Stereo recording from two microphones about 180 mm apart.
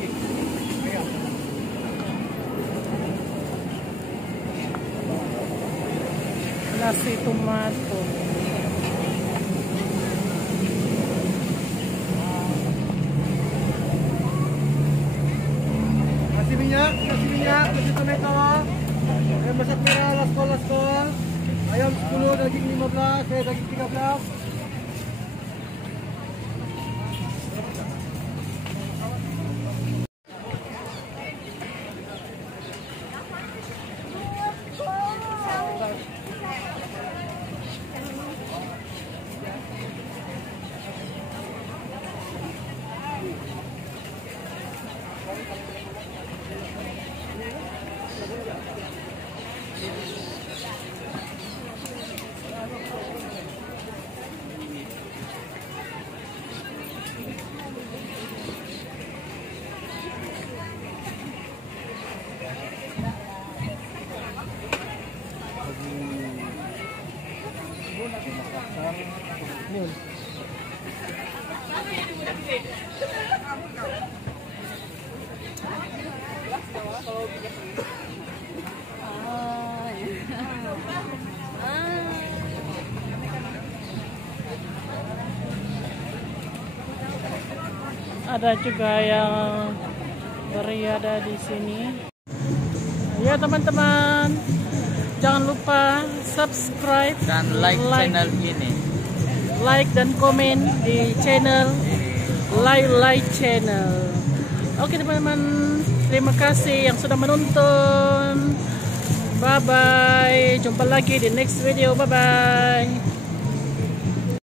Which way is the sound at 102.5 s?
5° left (ahead or behind).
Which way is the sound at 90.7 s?
5° right (ahead or behind).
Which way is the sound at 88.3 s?
5° right (ahead or behind).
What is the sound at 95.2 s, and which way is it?
Speech, 5° left (ahead or behind).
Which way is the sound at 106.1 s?
5° left (ahead or behind).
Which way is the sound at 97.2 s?
20° right (ahead or behind).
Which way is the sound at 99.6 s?
10° left (ahead or behind).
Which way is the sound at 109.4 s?
10° left (ahead or behind).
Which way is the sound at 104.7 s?
10° left (ahead or behind).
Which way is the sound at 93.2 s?
5° left (ahead or behind).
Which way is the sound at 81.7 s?
30° right (ahead or behind).